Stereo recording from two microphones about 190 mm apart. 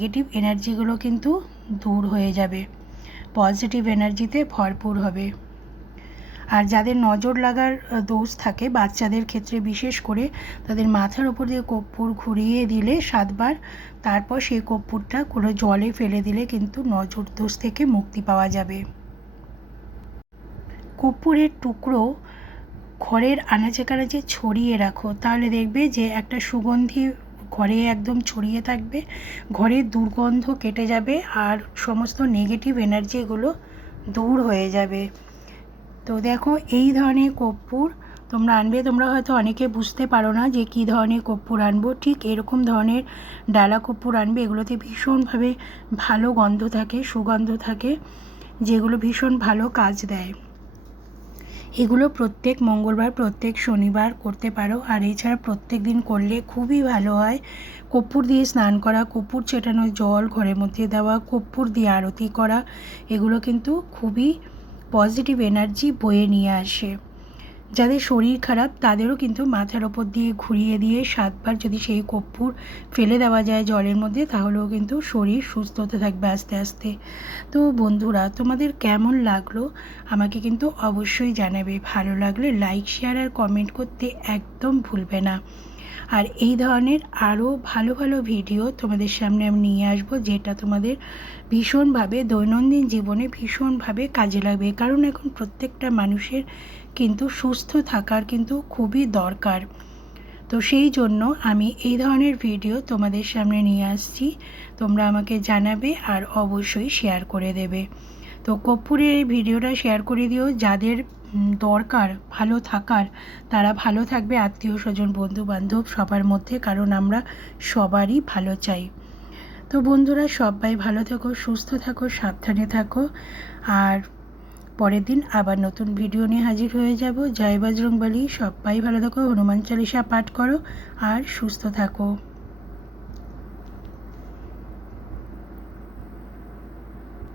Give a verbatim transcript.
Negative এনার্জিগুলো কিন্তু দূর হয়ে যাবে, পজিটিভ এনার্জিতে ভরপুর হবে। আর যাদের নজর লাগার দোষ থাকে বাচ্চাদের ক্ষেত্রে বিশেষ করে, তাদের মাথার ওপর দিয়ে কর্পূর ঘুরিয়ে দিলে সাতবার, তারপর সেই কর্পূরটা কোনো জলে ফেলে দিলে কিন্তু নজর দোষ থেকে মুক্তি পাওয়া যাবে। কর্পূরের টুকরো ঘরের আনাচে কানাচে ছড়িয়ে রাখো, তাহলে দেখবে যে একটা সুগন্ধি ঘরে একদম ছড়িয়ে থাকবে, ঘরের দুর্গন্ধ কেটে যাবে আর সমস্ত নেগেটিভ এনার্জিগুলো দূর হয়ে যাবে। তো দেখো এই ধরনের কর্পূর তোমরা আনবে। তোমরা হয়তো অনেকে বুঝতে পারো না যে কী ধরনের কর্পূর আনবো, ঠিক এরকম ধরনের ডালা কর্পূর আনবে। এগুলোতে ভীষণভাবে ভালো গন্ধ থাকে, সুগন্ধ থাকে, যেগুলো ভীষণ ভালো কাজ দেয়। এগুলো প্রত্যেক মঙ্গলবার প্রত্যেক শনিবার করতে পারো, আর এছাড়া প্রত্যেক দিন করলে খুবই ভালো হয়। কর্পূর দিয়ে স্নান করা, কর্পূর ছেটানো জল ঘরের মধ্যে দেওয়া, কর্পূর দিয়ে আরতি করা, এগুলো কিন্তু খুবই পজিটিভ এনার্জি বয়ে নিয়ে আসে। যাদের শরীর খারাপ তাদেরও কিন্তু মাথার ওপর দিয়ে ঘুরিয়ে দিয়ে সাতবার যদি সেই কর্পূর ফেলে দেওয়া যায় জলের মধ্যে, তাহলেও কিন্তু শরীর সুস্থ হতে থাকবে আস্তে আস্তে। তো বন্ধুরা, তোমাদের কেমন লাগলো আমাকে কিন্তু অবশ্যই জানাবে। ভালো লাগলে লাইক শেয়ার আর কমেন্ট করতে একদম ভুলবে না। আর এই ধরনের আরও ভালো ভালো ভিডিও তোমাদের সামনে আমি নিয়ে আসবো, যেটা তোমাদের ভীষণভাবে দৈনন্দিন জীবনে ভীষণভাবে কাজে লাগবে। কারণ এখন প্রত্যেকটা মানুষের কিন্তু সুস্থ থাকার কিন্তু খুবই দরকার। তো সেই জন্য আমি এই ধরনের ভিডিও তোমাদের সামনে নিয়ে আসছি। তোমরা আমাকে জানাবে আর অবশ্যই শেয়ার করে দেবে। তো কর্পূরের এই ভিডিওটা শেয়ার করে দিও, যাদের দরকার ভালো থাকার তারা ভালো থাকবে, আত্মীয় স্বজন বন্ধু বান্ধব সবার মধ্যে, কারণ আমরা সবারই ভালো চাই। তো বন্ধুরা, সবাই ভালো থাকো, সুস্থ থাকো, সাবধানে থাকো। আর পরের দিন আবার নতুন ভিডিও নিয়ে হাজির হয়ে যাব। জয় বজরংবলী। সবাই ভালো থাকো, হনুমান চালিসা পাঠ করো আর সুস্থ থাকো।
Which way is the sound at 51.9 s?
65° right (ahead or behind).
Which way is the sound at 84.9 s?
45° right (ahead or behind).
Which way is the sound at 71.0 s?
10° right (ahead or behind).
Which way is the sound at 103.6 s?
5° right (ahead or behind).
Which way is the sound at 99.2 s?
50° right (ahead or behind).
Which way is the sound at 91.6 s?
5° right (ahead or behind).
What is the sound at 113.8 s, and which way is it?
Speech, 55° right (ahead or behind).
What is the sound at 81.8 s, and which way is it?
Speech, 65° right (ahead or behind).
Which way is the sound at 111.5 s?
5° right (ahead or behind).